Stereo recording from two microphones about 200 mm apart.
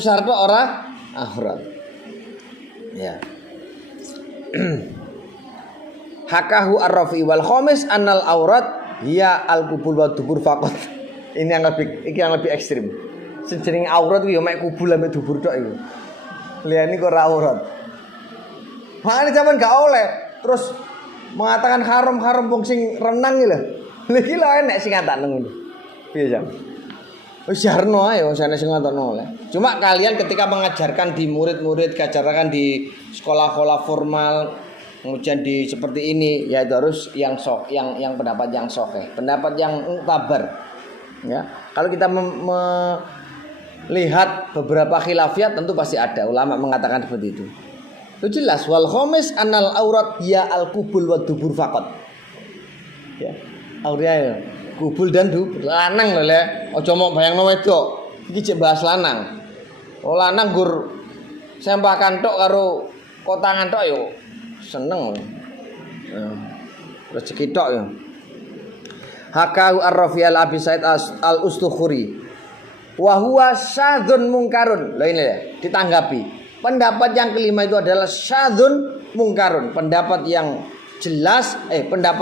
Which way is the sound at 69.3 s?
15° left (ahead or behind).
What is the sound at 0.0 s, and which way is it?
Speech, 25° left (ahead or behind).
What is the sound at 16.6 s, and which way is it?
A man's voice, 15° left (ahead or behind).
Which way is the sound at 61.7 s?
25° left (ahead or behind).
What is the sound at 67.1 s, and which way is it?
A man's voice, 15° left (ahead or behind).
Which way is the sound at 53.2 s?
20° left (ahead or behind).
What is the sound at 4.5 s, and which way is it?
A man's voice, 15° left (ahead or behind).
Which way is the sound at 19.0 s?
20° left (ahead or behind).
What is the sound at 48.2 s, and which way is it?
A man's voice, 20° left (ahead or behind).